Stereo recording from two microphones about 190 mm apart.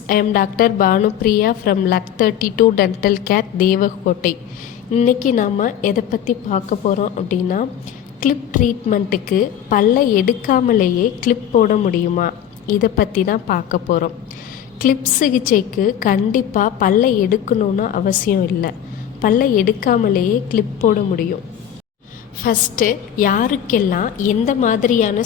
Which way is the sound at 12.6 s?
50° left (ahead or behind).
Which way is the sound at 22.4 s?
45° left (ahead or behind).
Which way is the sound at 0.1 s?
50° left (ahead or behind).